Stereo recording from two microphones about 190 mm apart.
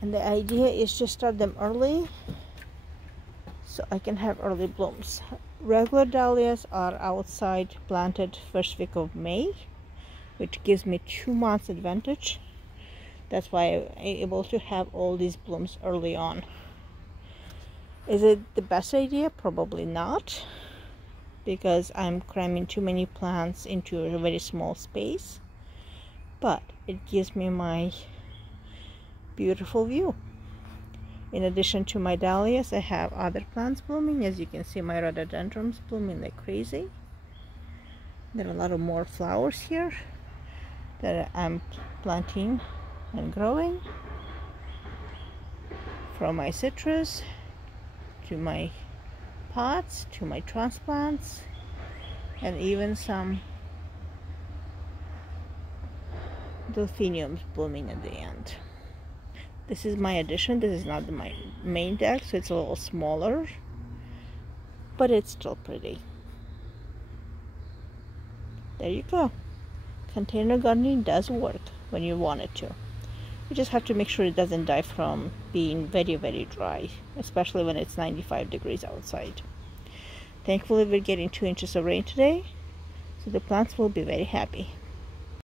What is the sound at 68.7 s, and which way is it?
Speech, centre (ahead or behind).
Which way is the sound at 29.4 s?
5° right (ahead or behind).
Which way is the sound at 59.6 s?
5° right (ahead or behind).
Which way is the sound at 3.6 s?
10° right (ahead or behind).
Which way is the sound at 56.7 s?
10° left (ahead or behind).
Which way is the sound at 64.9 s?
Centre (ahead or behind).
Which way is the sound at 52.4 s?
5° right (ahead or behind).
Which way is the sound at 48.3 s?
5° right (ahead or behind).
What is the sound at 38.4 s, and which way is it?
Speech, 25° right (ahead or behind).